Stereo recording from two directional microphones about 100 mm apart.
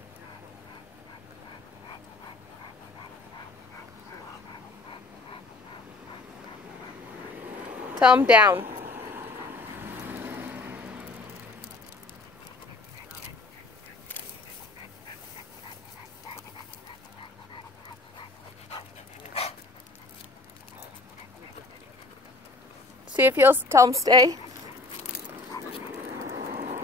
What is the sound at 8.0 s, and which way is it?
Speech, 10° right (ahead or behind).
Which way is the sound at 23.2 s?
20° right (ahead or behind).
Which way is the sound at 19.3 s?
80° left.